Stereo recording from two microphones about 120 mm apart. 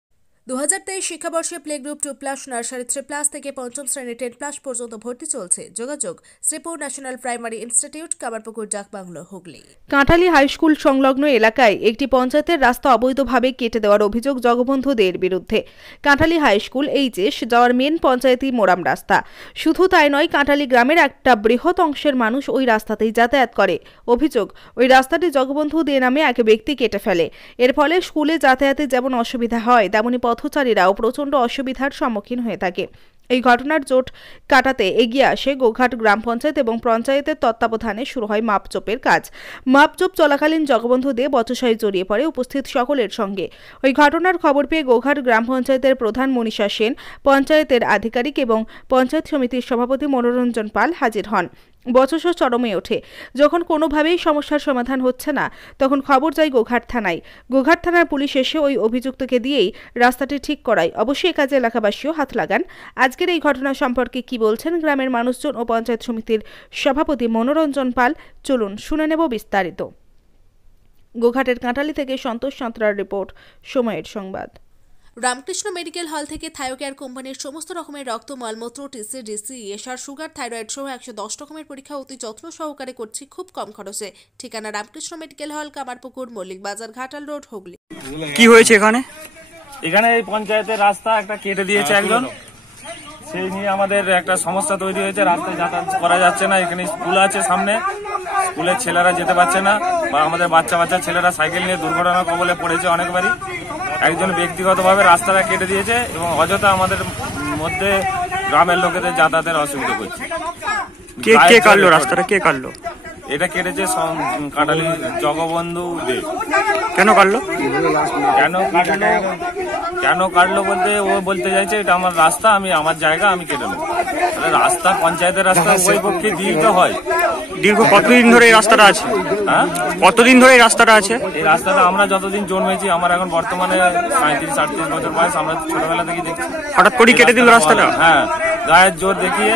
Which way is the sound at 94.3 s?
45° left (ahead or behind).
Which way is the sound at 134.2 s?
5° left (ahead or behind).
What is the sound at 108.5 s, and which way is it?
Speech, 15° left (ahead or behind).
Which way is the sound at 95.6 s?
5° left (ahead or behind).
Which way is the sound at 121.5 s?
45° left (ahead or behind).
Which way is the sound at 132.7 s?
5° left (ahead or behind).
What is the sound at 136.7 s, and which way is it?
A man's voice, centre (ahead or behind).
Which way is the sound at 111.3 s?
5° left (ahead or behind).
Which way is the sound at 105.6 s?
20° left (ahead or behind).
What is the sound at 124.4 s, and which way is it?
A man's voice, 5° left (ahead or behind).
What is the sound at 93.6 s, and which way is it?
Speech, 5° left (ahead or behind).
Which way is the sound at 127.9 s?
Centre (ahead or behind).